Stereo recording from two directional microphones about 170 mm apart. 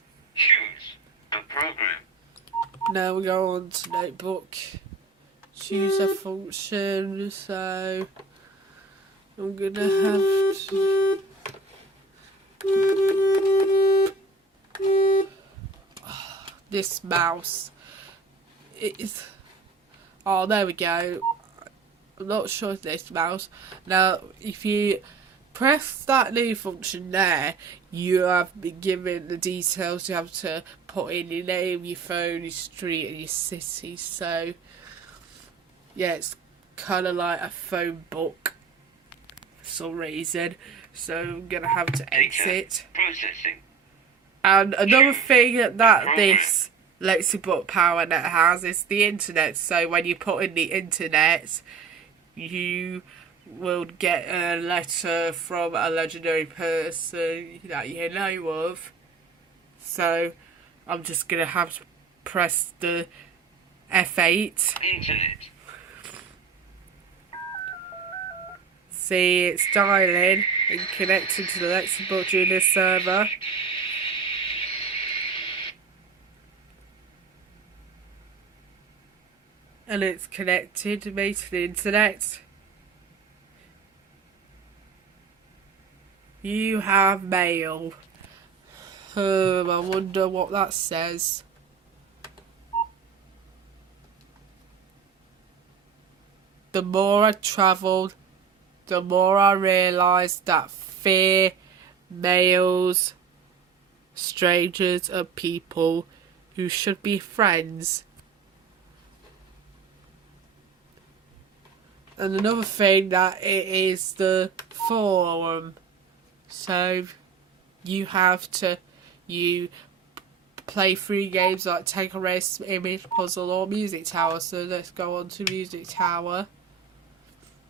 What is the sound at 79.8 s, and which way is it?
Speech, 10° right (ahead or behind).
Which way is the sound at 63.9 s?
10° right (ahead or behind).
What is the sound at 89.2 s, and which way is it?
Speech, 25° right (ahead or behind).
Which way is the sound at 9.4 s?
15° right (ahead or behind).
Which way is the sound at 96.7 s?
20° right (ahead or behind).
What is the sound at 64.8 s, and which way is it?
Speech, 35° left (ahead or behind).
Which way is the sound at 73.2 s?
30° left (ahead or behind).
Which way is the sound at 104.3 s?
20° right (ahead or behind).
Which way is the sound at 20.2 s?
15° right (ahead or behind).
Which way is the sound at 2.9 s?
20° right (ahead or behind).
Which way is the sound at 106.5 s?
20° right (ahead or behind).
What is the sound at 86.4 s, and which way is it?
Speech, 10° right (ahead or behind).